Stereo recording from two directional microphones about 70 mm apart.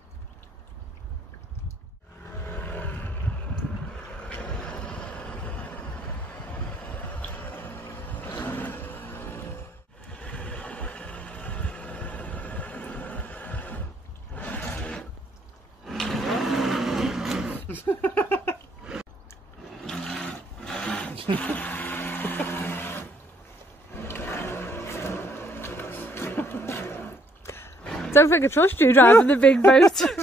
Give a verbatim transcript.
Don't forget to trust you driving the big boat.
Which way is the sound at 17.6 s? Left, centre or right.
Left.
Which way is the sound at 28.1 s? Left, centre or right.
Left.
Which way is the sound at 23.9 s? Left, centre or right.
Left.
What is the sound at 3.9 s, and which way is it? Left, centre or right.
Boat, centre.